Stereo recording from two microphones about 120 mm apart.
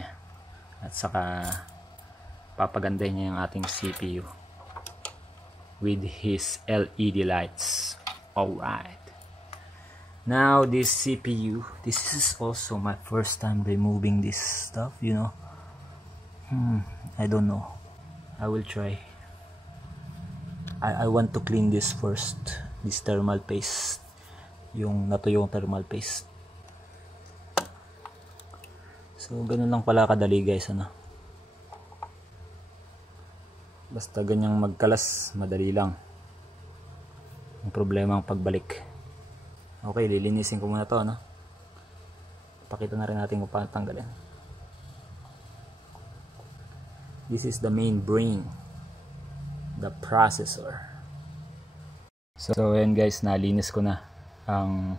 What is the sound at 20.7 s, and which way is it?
Speech, 25° right (ahead or behind).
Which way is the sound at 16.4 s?
15° left (ahead or behind).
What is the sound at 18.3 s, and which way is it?
Speech, 5° right (ahead or behind).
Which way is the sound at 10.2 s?
5° left (ahead or behind).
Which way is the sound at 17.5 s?
Centre (ahead or behind).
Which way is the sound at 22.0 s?
5° right (ahead or behind).